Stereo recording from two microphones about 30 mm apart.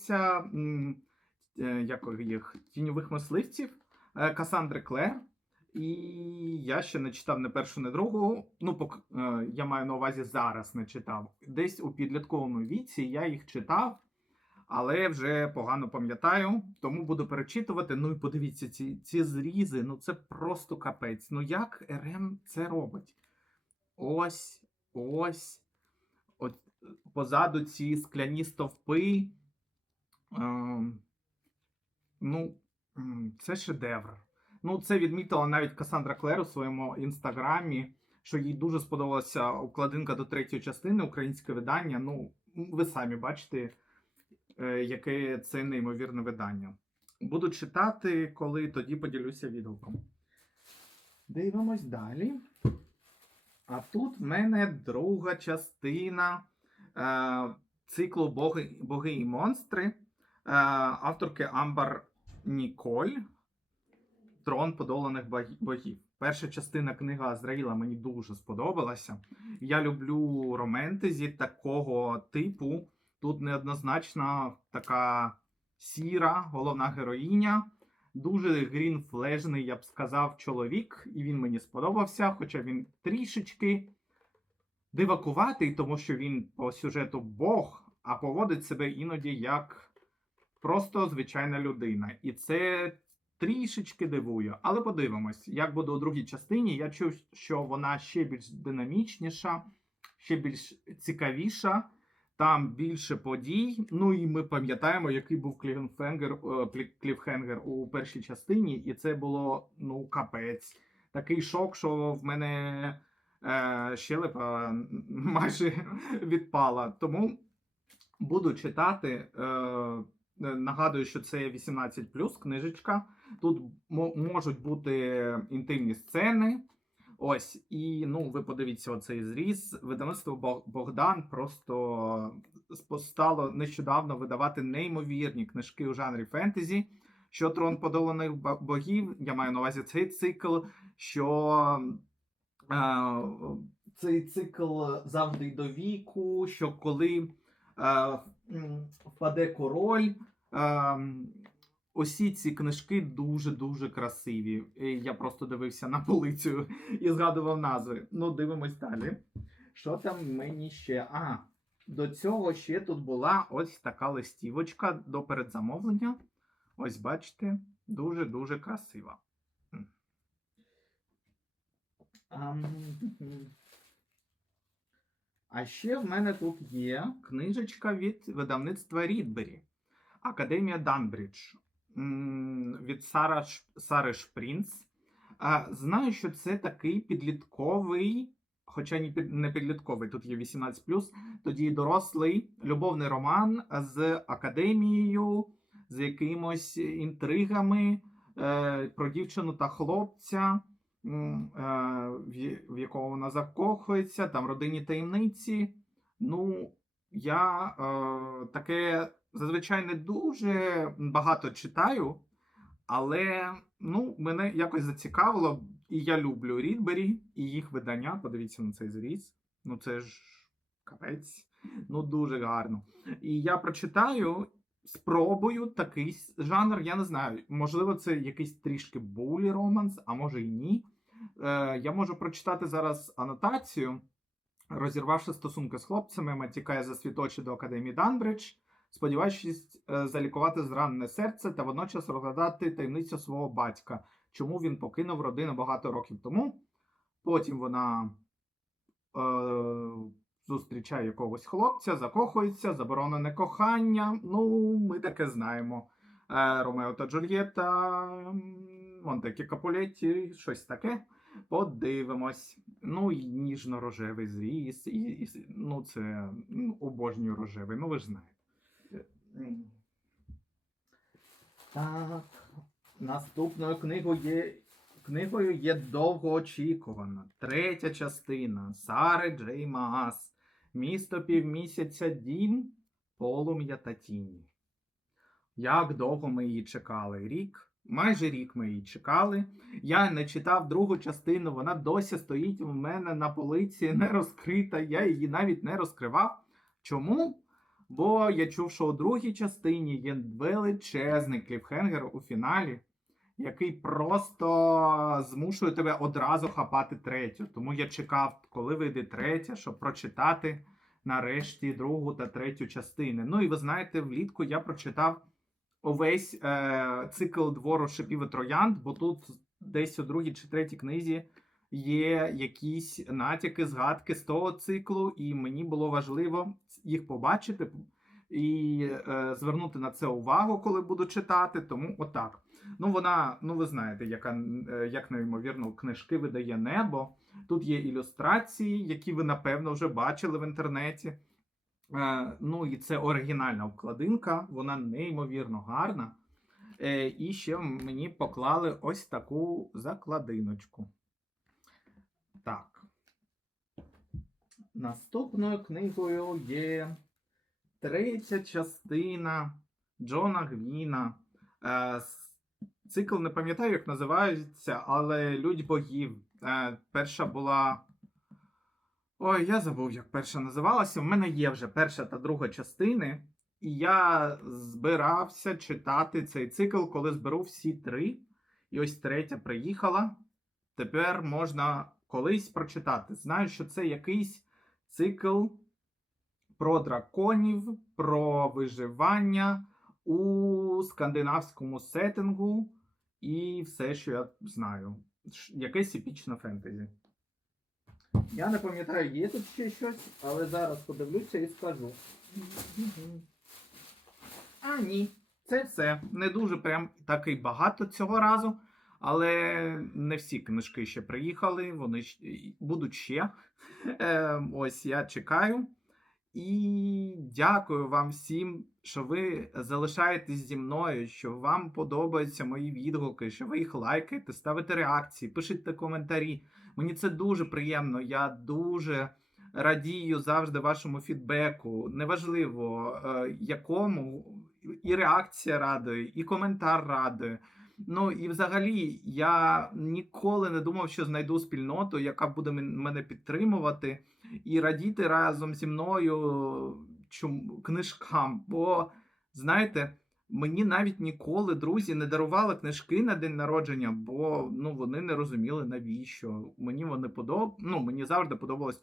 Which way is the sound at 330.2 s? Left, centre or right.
Centre.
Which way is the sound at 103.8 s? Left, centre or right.
Centre.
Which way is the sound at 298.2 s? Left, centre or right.
Centre.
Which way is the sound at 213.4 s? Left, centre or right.
Centre.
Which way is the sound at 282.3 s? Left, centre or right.
Right.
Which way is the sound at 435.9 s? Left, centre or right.
Centre.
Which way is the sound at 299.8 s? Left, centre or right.
Right.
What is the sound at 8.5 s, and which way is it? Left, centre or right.
Speech, right.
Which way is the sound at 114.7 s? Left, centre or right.
Centre.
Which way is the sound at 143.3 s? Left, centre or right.
Centre.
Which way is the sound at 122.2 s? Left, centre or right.
Right.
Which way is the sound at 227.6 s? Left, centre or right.
Centre.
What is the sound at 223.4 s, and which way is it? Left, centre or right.
Speech, right.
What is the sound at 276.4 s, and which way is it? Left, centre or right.
Speech, left.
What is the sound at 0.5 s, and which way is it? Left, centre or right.
Speech, right.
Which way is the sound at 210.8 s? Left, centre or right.
Centre.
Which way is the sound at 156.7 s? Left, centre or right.
Right.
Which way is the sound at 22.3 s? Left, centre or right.
Left.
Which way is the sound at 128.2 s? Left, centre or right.
Centre.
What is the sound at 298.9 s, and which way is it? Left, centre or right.
Speech, right.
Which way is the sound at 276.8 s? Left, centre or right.
Centre.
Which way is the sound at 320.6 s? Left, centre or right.
Centre.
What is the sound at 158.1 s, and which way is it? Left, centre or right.
Speech, right.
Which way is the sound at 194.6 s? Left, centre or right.
Right.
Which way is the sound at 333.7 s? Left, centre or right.
Centre.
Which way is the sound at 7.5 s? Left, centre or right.
Right.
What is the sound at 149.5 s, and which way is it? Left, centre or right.
Speech, left.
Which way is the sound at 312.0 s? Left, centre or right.
Centre.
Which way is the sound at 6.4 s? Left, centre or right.
Centre.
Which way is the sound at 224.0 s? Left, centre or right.
Right.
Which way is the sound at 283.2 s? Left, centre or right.
Centre.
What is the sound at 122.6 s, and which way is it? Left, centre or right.
Speech, right.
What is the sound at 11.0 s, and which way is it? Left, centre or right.
Speech, centre.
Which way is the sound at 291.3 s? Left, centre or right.
Centre.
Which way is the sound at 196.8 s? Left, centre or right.
Centre.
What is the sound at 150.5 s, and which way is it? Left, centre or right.
Speech, centre.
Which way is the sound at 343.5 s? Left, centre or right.
Right.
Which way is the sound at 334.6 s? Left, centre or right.
Centre.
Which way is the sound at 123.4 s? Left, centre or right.
Centre.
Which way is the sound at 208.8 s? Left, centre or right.
Centre.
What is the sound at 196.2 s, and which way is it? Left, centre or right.
Speech, centre.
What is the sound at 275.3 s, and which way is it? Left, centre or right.
Speech, left.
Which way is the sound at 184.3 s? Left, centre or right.
Centre.